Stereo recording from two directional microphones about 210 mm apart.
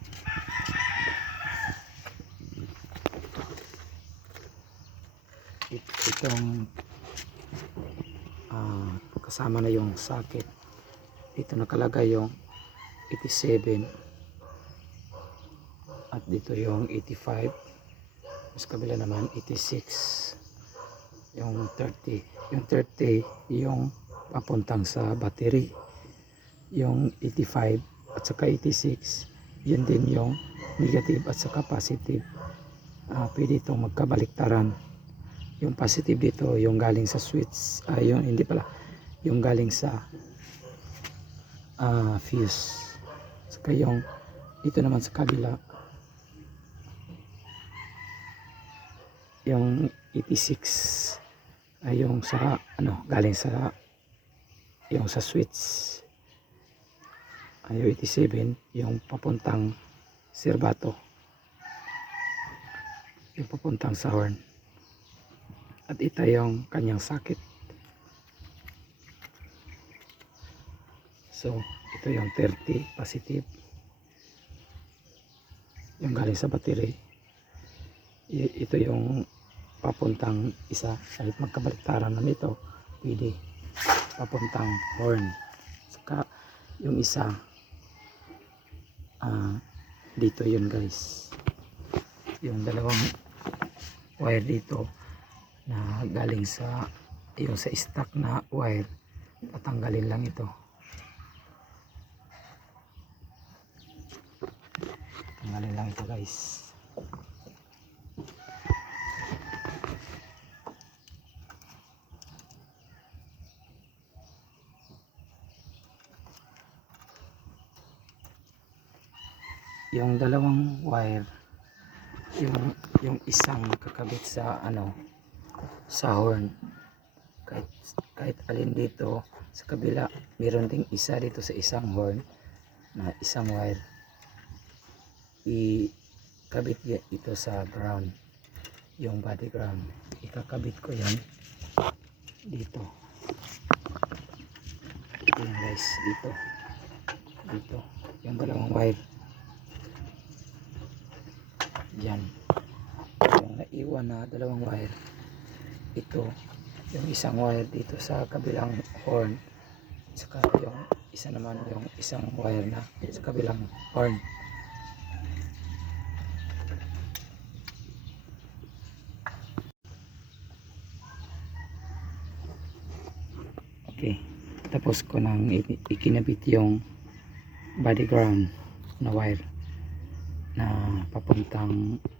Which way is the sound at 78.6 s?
20° right (ahead or behind).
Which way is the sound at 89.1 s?
15° right (ahead or behind).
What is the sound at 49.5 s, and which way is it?
Speech, 20° right (ahead or behind).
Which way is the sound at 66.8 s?
20° right (ahead or behind).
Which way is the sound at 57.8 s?
20° right (ahead or behind).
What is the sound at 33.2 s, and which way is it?
Speech, 15° right (ahead or behind).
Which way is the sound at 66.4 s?
Centre (ahead or behind).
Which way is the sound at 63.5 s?
20° right (ahead or behind).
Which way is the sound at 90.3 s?
25° right (ahead or behind).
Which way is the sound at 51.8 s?
20° right (ahead or behind).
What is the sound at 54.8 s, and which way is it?
Speech, 25° right (ahead or behind).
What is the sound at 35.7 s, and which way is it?
Speech, 15° right (ahead or behind).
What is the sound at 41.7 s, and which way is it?
Speech, 25° right (ahead or behind).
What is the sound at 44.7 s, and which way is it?
Speech, 25° right (ahead or behind).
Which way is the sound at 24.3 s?
5° right (ahead or behind).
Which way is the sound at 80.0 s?
20° right (ahead or behind).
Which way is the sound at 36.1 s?
Centre (ahead or behind).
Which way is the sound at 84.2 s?
20° right (ahead or behind).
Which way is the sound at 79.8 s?
5° right (ahead or behind).